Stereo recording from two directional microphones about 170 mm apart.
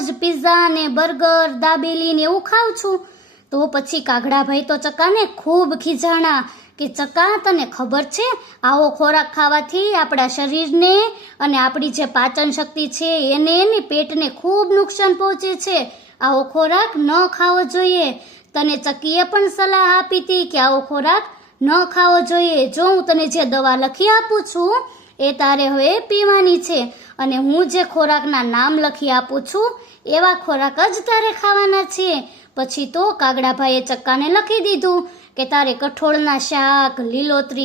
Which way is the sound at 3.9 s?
25° left (ahead or behind).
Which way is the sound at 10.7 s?
20° left (ahead or behind).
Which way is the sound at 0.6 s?
20° left (ahead or behind).